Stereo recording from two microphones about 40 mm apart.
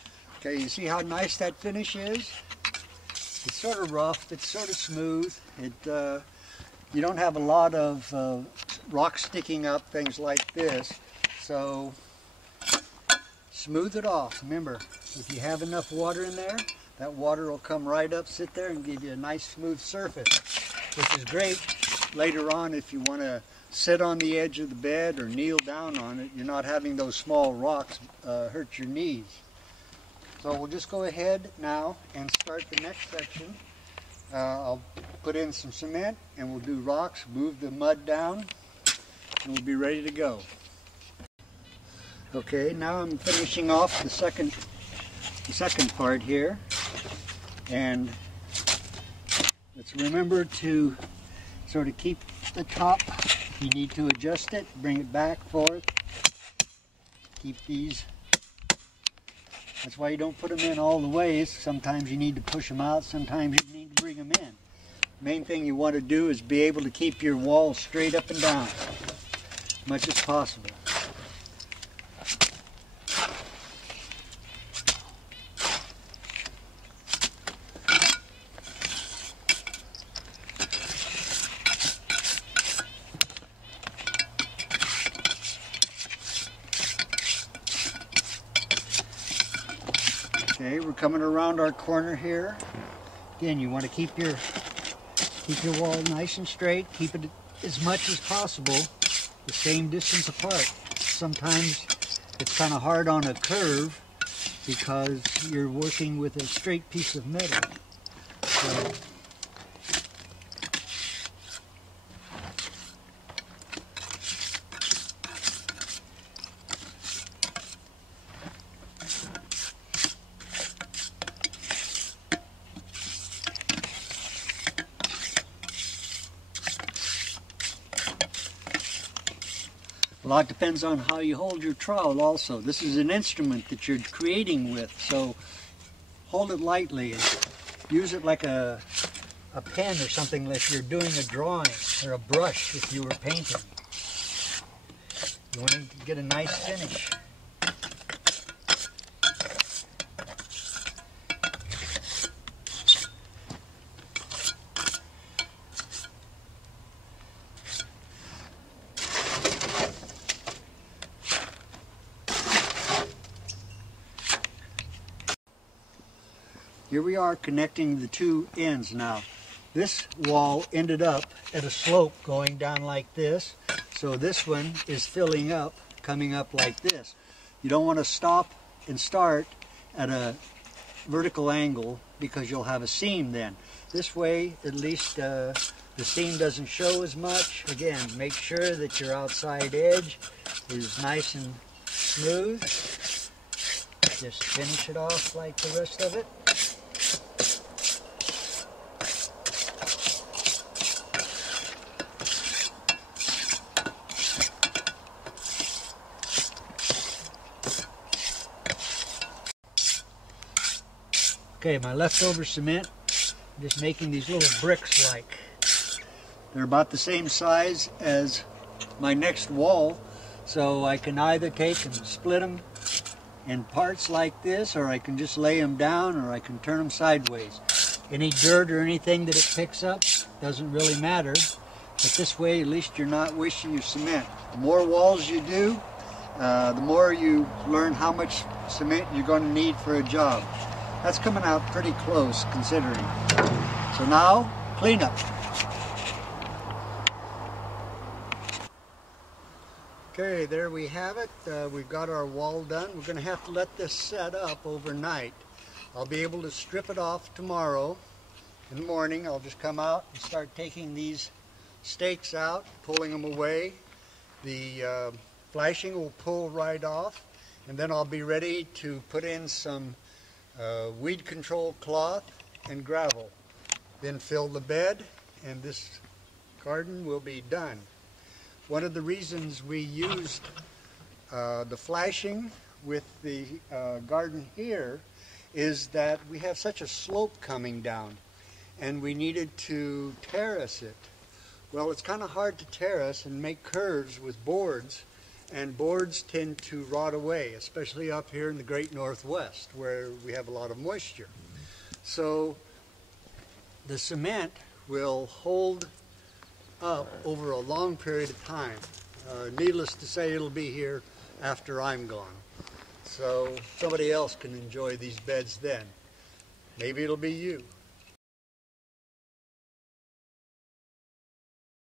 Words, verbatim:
Okay, you see how nice that finish is? It's sort of rough, it's sort of smooth. It, uh, you don't have a lot of uh, rock sticking up, things like this. So smooth it off. Remember, if you have enough water in there, that water will come right up, sit there, and give you a nice smooth surface, which is great later on if you want to sit on the edge of the bed or kneel down on it. You're not having those small rocks uh, hurt your knees. So we'll just go ahead now and start the next section. Uh, I'll put in some cement and we'll do rocks, move the mud down, and we'll be ready to go. Okay, now I'm finishing off the second, the second part here. And let's remember to sort of keep the top. If you need to adjust it, bring it back, forth. Keep these. That's why you don't put them in all the ways. Sometimes you need to push them out, sometimes you need to bring them in. Main thing you want to do is be able to keep your wall straight up and down as much as possible. Okay, we're coming around our corner here. Again, you want to keep your keep your wall nice and straight. Keep it as much as possible the same distance apart. Sometimes it's kind of hard on a curve because you're working with a straight piece of metal. So, a lot depends on how you hold your trowel also. This is an instrument that you're creating with, so hold it lightly and use it like a, a pen or something if you're doing a drawing, or a brush if you were painting. You want to get a nice finish. Here we are connecting the two ends now. This wall ended up at a slope going down like this, so this one is filling up, coming up like this. You don't want to stop and start at a vertical angle because you'll have a seam then. This way, at least uh, the seam doesn't show as much. Again, make sure that your outside edge is nice and smooth. Just finish it off like the rest of it. Okay, my leftover cement, I'm just making these little bricks like. They're about the same size as my next wall, so I can either take and split them in parts like this, or I can just lay them down, or I can turn them sideways. Any dirt or anything that it picks up doesn't really matter, but this way at least you're not wasting your cement. The more walls you do, uh, the more you learn how much cement you're going to need for a job. That's coming out pretty close considering. So now, clean up. Okay, there we have it. Uh, we've got our wall done. We're going to have to let this set up overnight. I'll be able to strip it off tomorrow. In the morning, I'll just come out and start taking these stakes out, pulling them away. The uh, flashing will pull right off, and then I'll be ready to put in some Uh, weed control cloth and gravel. Then fill the bed, and this garden will be done. One of the reasons we used uh, the flashing with the uh, garden here is that we have such a slope coming down, and we needed to terrace it. Well, it's kind of hard to terrace and make curves with boards, and boards tend to rot away, especially up here in the Great Northwest where we have a lot of moisture. So the cement will hold up over a long period of time. Uh, needless to say, it'll be here after I'm gone. So somebody else can enjoy these beds then. Maybe it'll be you.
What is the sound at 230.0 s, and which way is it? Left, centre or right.
Cutlery, right.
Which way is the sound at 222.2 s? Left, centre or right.
Centre.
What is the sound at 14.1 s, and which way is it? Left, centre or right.
Speech, centre.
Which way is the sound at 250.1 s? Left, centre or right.
Centre.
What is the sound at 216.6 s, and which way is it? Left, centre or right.
Speech, centre.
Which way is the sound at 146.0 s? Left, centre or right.
Centre.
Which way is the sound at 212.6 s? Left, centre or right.
Centre.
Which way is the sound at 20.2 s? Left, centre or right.
Centre.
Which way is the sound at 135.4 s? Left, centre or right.
Right.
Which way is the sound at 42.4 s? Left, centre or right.
Centre.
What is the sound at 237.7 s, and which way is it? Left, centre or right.
Cutlery, centre.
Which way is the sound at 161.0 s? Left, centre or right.
Right.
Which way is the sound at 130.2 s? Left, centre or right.
Centre.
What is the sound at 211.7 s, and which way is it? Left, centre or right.
Speech, centre.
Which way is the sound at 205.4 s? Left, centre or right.
Right.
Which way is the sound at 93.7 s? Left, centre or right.
Right.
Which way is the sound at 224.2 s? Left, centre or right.
Right.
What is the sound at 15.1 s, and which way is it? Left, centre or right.
Speech, right.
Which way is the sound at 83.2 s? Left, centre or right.
Right.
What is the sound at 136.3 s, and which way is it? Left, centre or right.
Speech, centre.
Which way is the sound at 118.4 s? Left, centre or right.
Right.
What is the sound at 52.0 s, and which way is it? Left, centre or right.
Speech, right.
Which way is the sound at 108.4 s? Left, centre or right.
Centre.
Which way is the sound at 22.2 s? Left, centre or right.
Right.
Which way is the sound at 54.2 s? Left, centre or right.
Centre.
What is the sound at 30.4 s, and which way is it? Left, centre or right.
Speech, centre.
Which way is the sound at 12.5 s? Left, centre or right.
Right.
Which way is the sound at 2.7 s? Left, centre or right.
Centre.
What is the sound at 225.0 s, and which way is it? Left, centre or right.
Speech, right.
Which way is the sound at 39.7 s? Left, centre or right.
Centre.